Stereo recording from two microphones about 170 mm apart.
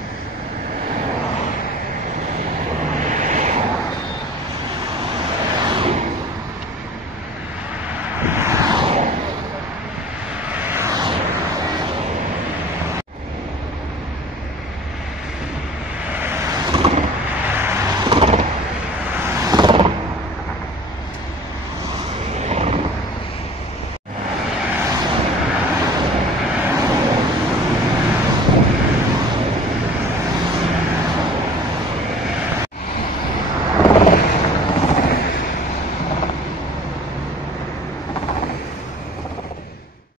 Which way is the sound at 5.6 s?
30° right (ahead or behind).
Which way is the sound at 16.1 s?
10° right (ahead or behind).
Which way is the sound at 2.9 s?
45° right (ahead or behind).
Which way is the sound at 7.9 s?
10° right (ahead or behind).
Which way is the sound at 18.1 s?
35° right (ahead or behind).